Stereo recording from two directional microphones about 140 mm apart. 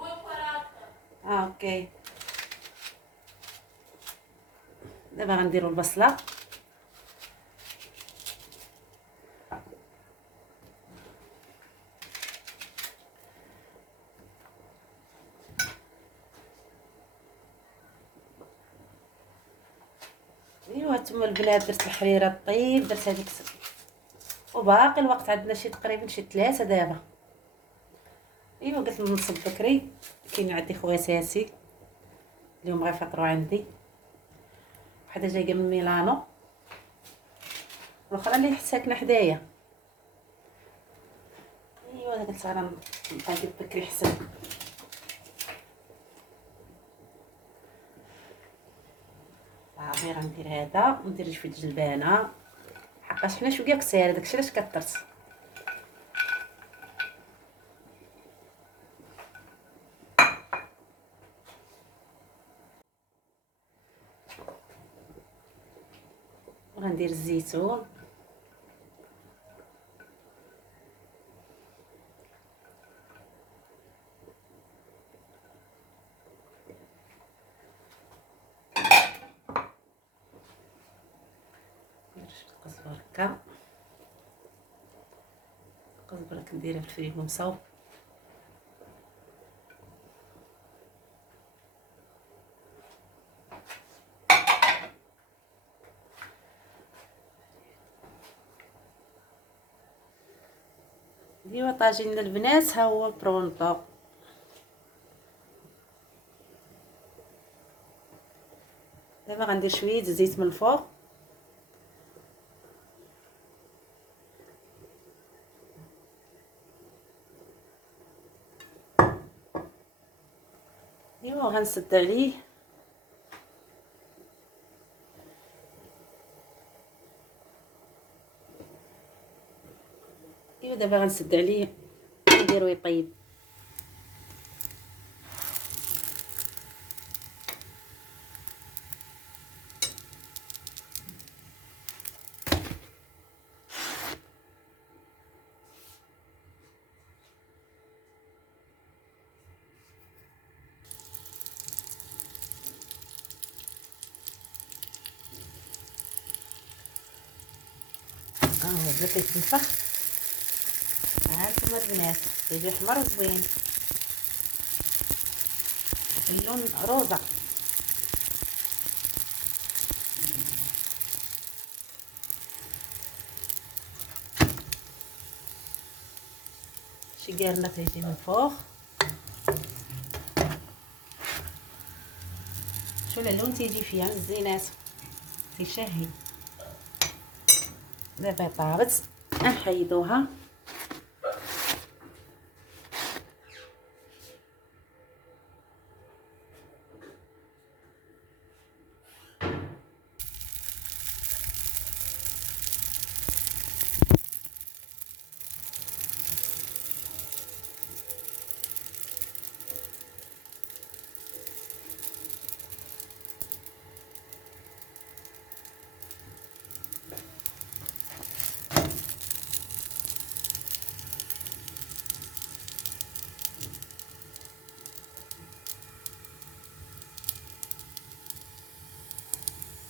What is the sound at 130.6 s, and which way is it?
A woman's voice, 40° left (ahead or behind).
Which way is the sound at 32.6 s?
75° right (ahead or behind).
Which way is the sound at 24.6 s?
60° right (ahead or behind).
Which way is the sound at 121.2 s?
20° left (ahead or behind).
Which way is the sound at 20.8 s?
60° right (ahead or behind).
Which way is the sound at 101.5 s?
15° left (ahead or behind).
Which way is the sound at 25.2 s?
80° right.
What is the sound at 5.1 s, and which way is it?
Speech, 80° right.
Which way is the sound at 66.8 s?
75° right (ahead or behind).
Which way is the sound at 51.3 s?
80° right.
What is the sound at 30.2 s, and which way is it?
Speech, 50° right (ahead or behind).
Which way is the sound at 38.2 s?
50° right (ahead or behind).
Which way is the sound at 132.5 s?
30° left (ahead or behind).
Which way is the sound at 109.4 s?
20° left (ahead or behind).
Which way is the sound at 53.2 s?
80° right.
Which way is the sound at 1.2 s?
50° right (ahead or behind).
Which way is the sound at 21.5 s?
55° right (ahead or behind).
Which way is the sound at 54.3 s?
85° right.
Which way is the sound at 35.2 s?
80° right.